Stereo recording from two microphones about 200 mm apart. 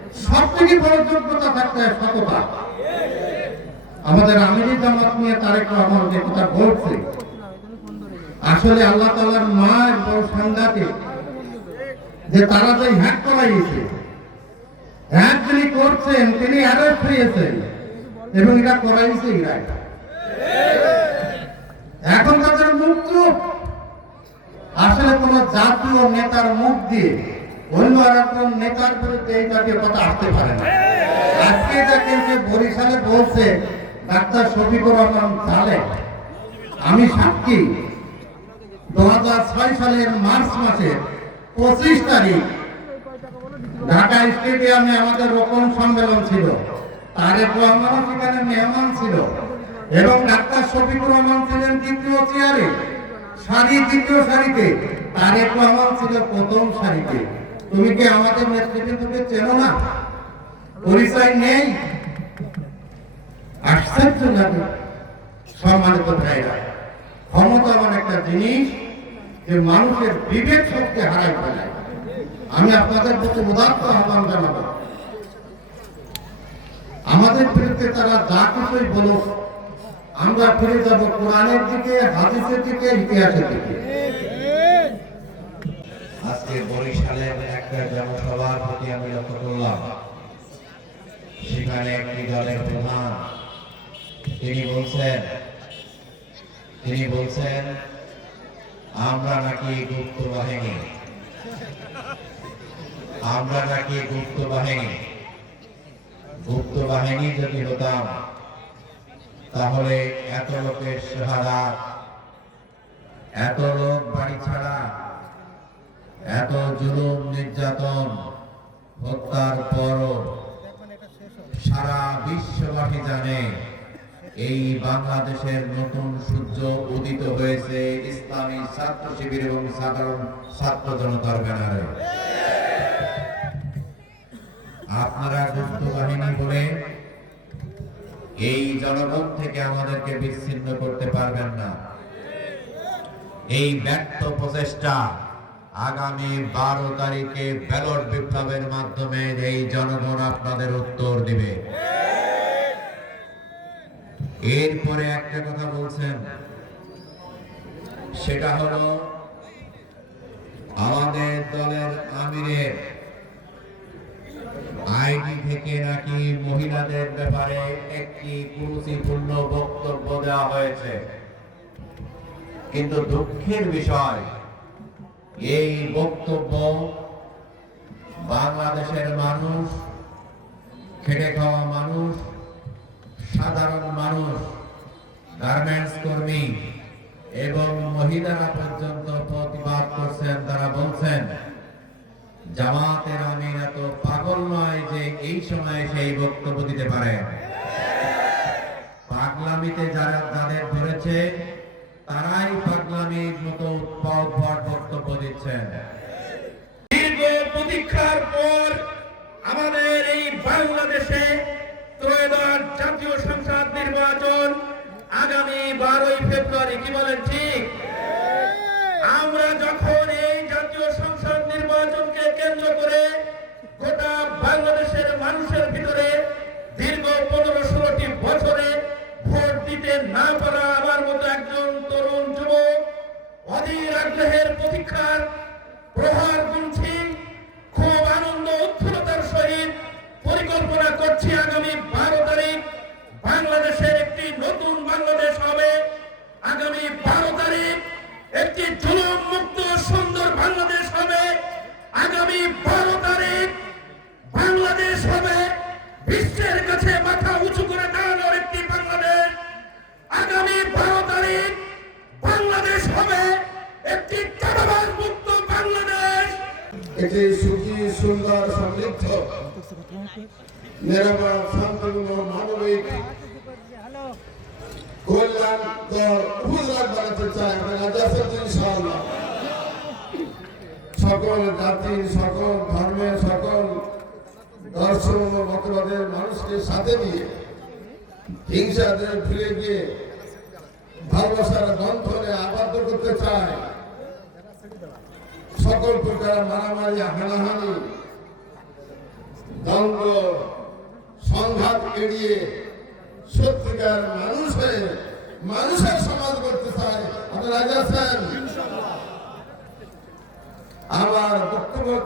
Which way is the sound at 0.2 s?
50° left (ahead or behind).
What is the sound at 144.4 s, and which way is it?
Music, 15° left (ahead or behind).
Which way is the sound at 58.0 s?
55° left (ahead or behind).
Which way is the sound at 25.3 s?
55° left (ahead or behind).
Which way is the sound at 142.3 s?
60° left (ahead or behind).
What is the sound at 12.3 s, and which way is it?
A man's voice, 50° left (ahead or behind).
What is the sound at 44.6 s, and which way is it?
A man's voice, 55° left (ahead or behind).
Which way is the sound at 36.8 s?
55° left (ahead or behind).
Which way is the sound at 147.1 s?
60° right (ahead or behind).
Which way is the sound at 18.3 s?
50° left (ahead or behind).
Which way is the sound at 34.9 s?
55° left (ahead or behind).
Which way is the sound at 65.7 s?
55° left (ahead or behind).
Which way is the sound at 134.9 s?
50° left (ahead or behind).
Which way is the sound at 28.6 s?
50° left (ahead or behind).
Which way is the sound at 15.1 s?
50° left (ahead or behind).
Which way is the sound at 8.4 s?
50° left (ahead or behind).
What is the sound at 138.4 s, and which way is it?
A man's voice, 45° left (ahead or behind).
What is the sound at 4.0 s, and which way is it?
A man's voice, 50° left (ahead or behind).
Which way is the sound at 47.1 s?
55° left (ahead or behind).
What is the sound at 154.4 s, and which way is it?
A man's voice, 60° right (ahead or behind).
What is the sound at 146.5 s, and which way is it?
Mantra, 25° right (ahead or behind).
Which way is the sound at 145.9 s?
15° right (ahead or behind).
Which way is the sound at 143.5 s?
35° left (ahead or behind).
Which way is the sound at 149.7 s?
55° right (ahead or behind).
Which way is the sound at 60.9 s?
55° left (ahead or behind).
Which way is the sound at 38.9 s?
55° left (ahead or behind).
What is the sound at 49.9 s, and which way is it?
A man's voice, 55° left (ahead or behind).